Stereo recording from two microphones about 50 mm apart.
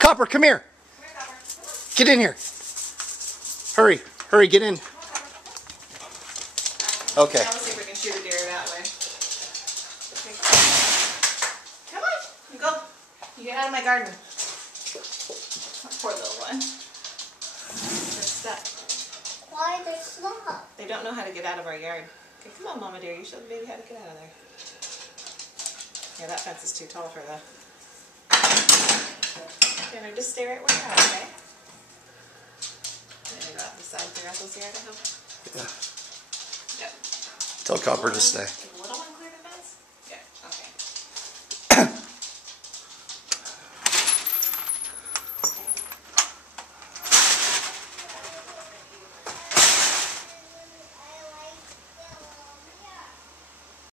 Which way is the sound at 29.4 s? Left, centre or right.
Right.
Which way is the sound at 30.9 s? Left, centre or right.
Right.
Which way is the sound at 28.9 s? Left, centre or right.
Right.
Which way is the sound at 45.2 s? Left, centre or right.
Right.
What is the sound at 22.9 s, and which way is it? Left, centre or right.
Speech, right.